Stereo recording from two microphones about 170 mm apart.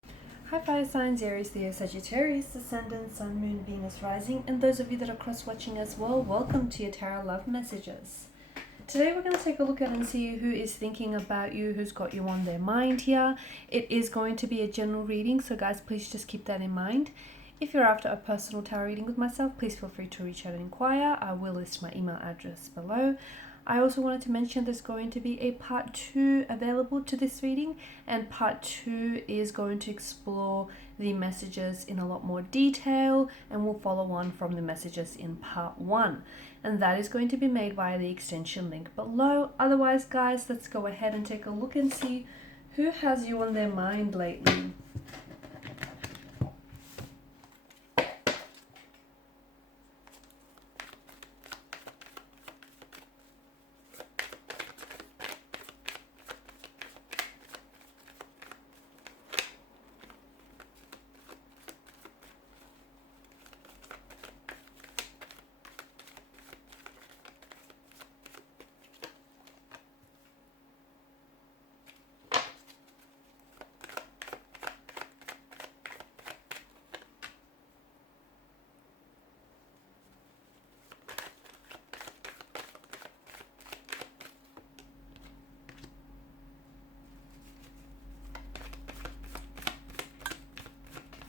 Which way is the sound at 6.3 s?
30° right (ahead or behind).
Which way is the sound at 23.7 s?
45° right (ahead or behind).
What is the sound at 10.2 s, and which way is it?
A woman's voice, 45° right (ahead or behind).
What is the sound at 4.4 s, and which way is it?
Speech, 35° right (ahead or behind).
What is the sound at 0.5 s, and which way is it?
Speech, 40° right (ahead or behind).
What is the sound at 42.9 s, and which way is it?
A woman's voice, 20° right (ahead or behind).